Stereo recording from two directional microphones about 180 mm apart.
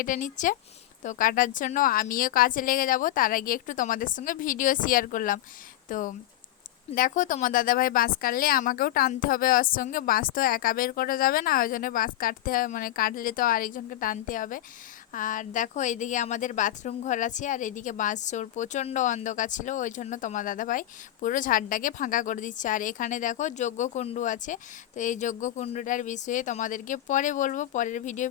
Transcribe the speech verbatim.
কেটে নিচ্ছে। তো কাটার জন্য আমিও কাজে লেগে যাব, তার আগে একটু তোমাদের সঙ্গে ভিডিও শেয়ার করলাম। তো দেখো তোমার দাদাভাই বাঁশ কাটলে আমাকেও টানতে হবে ওর সঙ্গে, বাঁশ তো একা বের করা যাবে না, ওই জন্য বাঁশ কাটতে হবে, মানে কাটলে তো আরেকজনকে টানতে হবে। আর দেখো এইদিকে আমাদের বাথরুম ঘর আছে, আর এইদিকে বাঁশ চোর প্রচণ্ড অন্ধকার ছিল, ওই জন্য তোমার দাদাভাই পুরো ঝাড়টাকে ফাঁকা করে দিচ্ছে। আর এখানে দেখো যজ্ঞকুণ্ড আছে, তো এই যজ্ঞকুণ্ডটার বিষয়ে তোমাদেরকে পরে বলবো, পরের ভিডিও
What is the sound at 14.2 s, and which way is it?
A woman's voice, 50° left (ahead or behind).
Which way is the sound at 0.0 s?
45° left (ahead or behind).